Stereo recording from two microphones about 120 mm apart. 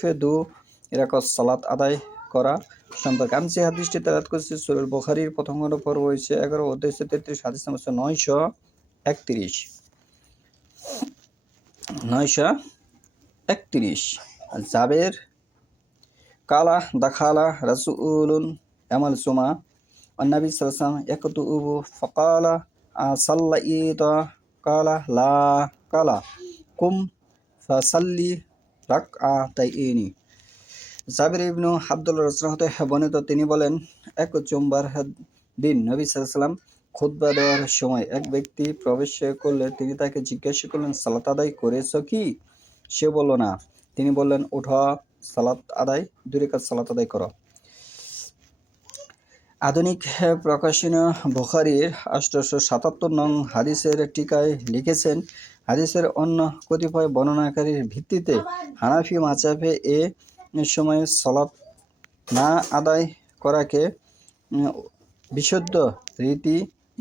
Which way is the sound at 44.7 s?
20° left (ahead or behind).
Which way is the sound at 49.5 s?
15° left (ahead or behind).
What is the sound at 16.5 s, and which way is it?
Speech, 15° left (ahead or behind).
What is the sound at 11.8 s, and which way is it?
Speech, 20° left (ahead or behind).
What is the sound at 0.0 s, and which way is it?
Speech, 15° left (ahead or behind).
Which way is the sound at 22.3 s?
15° left (ahead or behind).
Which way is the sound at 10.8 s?
20° left (ahead or behind).